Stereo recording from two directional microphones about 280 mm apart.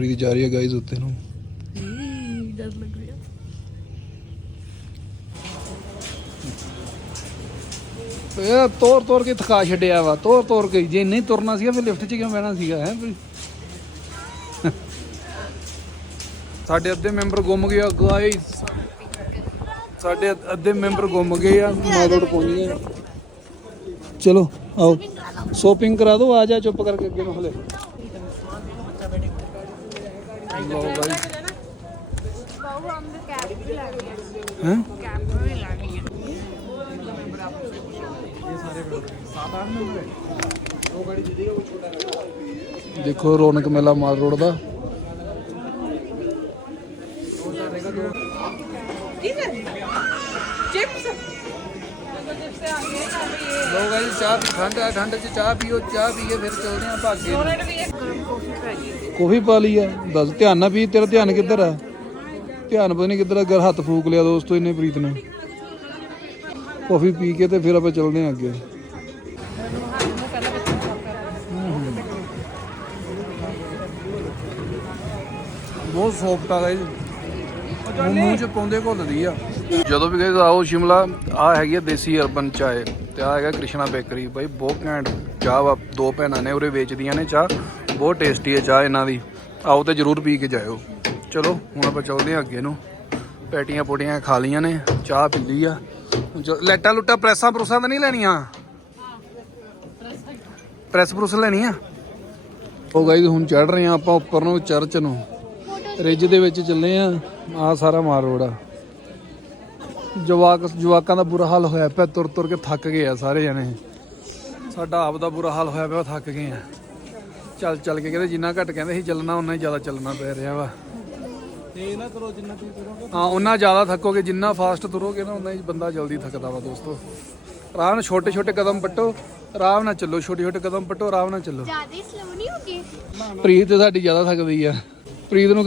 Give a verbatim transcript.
ਦੀ ਜਾ ਰਹੀ ਹੈ ਗਾਇਜ਼ ਉੱਤੇ ਨੂੰ। ਡਰ ਲੱਗ ਰਿਹਾ। ਇਹ ਤੋਰ ਤੋਰ ਕੇ ਥਕਾ ਛੱਡਿਆ ਵਾ, ਤੋਰ ਤੋਰ ਕੇ। ਜੇ ਨਹੀਂ ਤੁਰਨਾ ਸੀਗਾ ਫਿਰ ਲਿਫਟ 'ਚ ਕਿਉਂ ਬਹਿਣਾ ਸੀਗਾ ਹੈ। ਸਾਡੇ ਅੱਧੇ ਮੈਂਬਰ ਗੁੰਮ ਗਏ ਗਾਇਜ਼, ਸਾਡੇ ਅੱਧੇ ਮੈਂਬਰ ਗੁੰਮ ਗਏ ਆ। ਮਾਲ ਰੋਡ ਪਹੁੰਚ ਗਏ। ਚਲੋ ਆਓ ਸ਼ੋਪਿੰਗ ਕਰਾ ਦੋ। ਆ ਜਾ ਚੁੱਪ ਕਰਕੇ ਅੱਗੇ ਨੂੰ। ਹਲੇ देखो रौनक मेला माल रोड का। चाह ठंड है, ठंड च चाह पियो, चाह पी के फिर चलते हैं भागे। कॉफी पा ली है, दस ध्यान ना पी। तेरा ध्यान किधर है? ध्यान पता नहीं किधर है। घर हाथ फूक लिया दोस्तों इन्हें प्रीत ने। कॉफी पी के तो फिर आप चलते हैं अगे। बहुत सॉफ्ट आ गई, मूँह च पाउंदे घुलदी आ। ਜਦੋਂ ਵੀ ਗਏ ਆਓ ਸ਼ਿਮਲਾ। ਆ ਹੈਗੀ ਆ ਦੇਸੀ ਅਰਬਨ ਚਾਏ ਤੇ ਆ ਹੈਗਾ ਕ੍ਰਿਸ਼ਨਾ ਬੇਕਰੀ। ਬਾਈ ਬਹੁਤ ਘੈਂਟ ਚਾਹ ਵਾ। ਦੋ ਭੈਣਾਂ ਨੇ ਉਰੇ ਵੇਚਦੀਆਂ ਨੇ ਚਾਹ, ਬਹੁਤ ਟੇਸਟੀ ਹੈ ਚਾਹ ਇਹਨਾਂ ਦੀ। ਆਓ ਤੇ ਜ਼ਰੂਰ ਪੀ ਕੇ ਜਾਇਓ। ਚਲੋ ਹੁਣ ਆਪਾਂ ਚੱਲਦੇ ਹਾਂ ਅੱਗੇ ਨੂੰ। ਪੈਟੀਆਂ ਪੋਟੀਆਂ ਖਾ ਲੀਆਂ ਨੇ, ਚਾਹ ਪੀ ਲਈ ਆ। ਲੈਟਾਂ ਲੁੱਟਾਂ ਪ੍ਰੈਸਾਂ ਪ੍ਰੂਸਾਂ ਤਾਂ ਨਹੀਂ ਲੈਣੀਆਂ? ਪ੍ਰੈਸ ਪ੍ਰੂਸ ਲੈਣੀ ਆ। ਉਹ ਗਾਈਜ਼ ਹੁਣ ਚੜ੍ਹ ਰਹੇ ਹਾਂ ਆਪਾਂ ਉੱਪਰ ਨੂੰ, ਚਰਚ ਨੂੰ। ਰਿੱਜ ਦੇ ਵਿੱਚ ਚੱਲੇ ਆ। ਆਹ ਸਾਰਾ ਮਾਲ ਰੋਡ ਆ। ਜਵਾਕ ਜਵਾਕਾਂ ਦਾ ਬੁਰਾ ਹਾਲ ਹੋਇਆ ਪਿਆ, ਤੁਰ ਤੁਰ ਕੇ ਥੱਕ ਗਏ ਆ ਸਾਰੇ ਜਣੇ। ਸਾਡਾ ਆਪ ਦਾ ਬੁਰਾ ਹਾਲ ਹੋਇਆ ਪਿਆ, ਥੱਕ ਗਏ ਆ ਚੱਲ ਚੱਲ ਕੇ। ਕਹਿੰਦੇ ਜਿੰਨਾ ਘੱਟ ਕਹਿੰਦੇ ਸੀ ਚੱਲਣਾ ਉਨਾ ਹੀ ਜ਼ਿਆਦਾ ਚੱਲਣਾ ਪੈ ਰਿਹਾ ਵਾ। ਹਾਂ ਉਨਾ ਜ਼ਿਆਦਾ ਥੱਕੋਗੇ, ਜਿੰਨਾ ਫਾਸਟ ਤੁਰੋਗੇ ਨਾ ਉਨਾ ਹੀ ਬੰਦਾ ਜਲਦੀ ਥੱਕਦਾ ਵਾ ਦੋਸਤੋ। ਆਰਾਮ ਨਾਲ ਛੋਟੇ ਛੋਟੇ ਕਦਮ ਪੱਟੋ, ਆਰਾਮ ਨਾਲ ਚੱਲੋ। ਛੋਟੇ ਛੋਟੇ ਕਦਮ ਪੱਟੋ, ਆਰਾਮ ਨਾਲ ਚੱਲੋ। ਪ੍ਰੀਤ ਸਾਡੀ ਜ਼ਿਆਦਾ ਥੱਕਦੀ ਆ। ਪ੍ਰੀਤ ਨੂੰ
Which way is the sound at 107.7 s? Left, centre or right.
Centre.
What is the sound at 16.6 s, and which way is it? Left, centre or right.
A man's voice, centre.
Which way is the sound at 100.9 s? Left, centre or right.
Centre.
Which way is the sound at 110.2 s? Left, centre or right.
Centre.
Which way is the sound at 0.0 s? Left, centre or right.
Centre.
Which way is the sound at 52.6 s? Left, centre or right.
Centre.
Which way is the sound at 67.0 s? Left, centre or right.
Centre.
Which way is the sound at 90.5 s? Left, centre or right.
Centre.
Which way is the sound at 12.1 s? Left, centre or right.
Centre.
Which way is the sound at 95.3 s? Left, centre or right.
Centre.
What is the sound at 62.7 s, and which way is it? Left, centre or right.
Speech, centre.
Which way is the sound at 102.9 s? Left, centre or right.
Centre.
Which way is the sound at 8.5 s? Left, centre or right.
Centre.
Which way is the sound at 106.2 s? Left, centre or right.
Centre.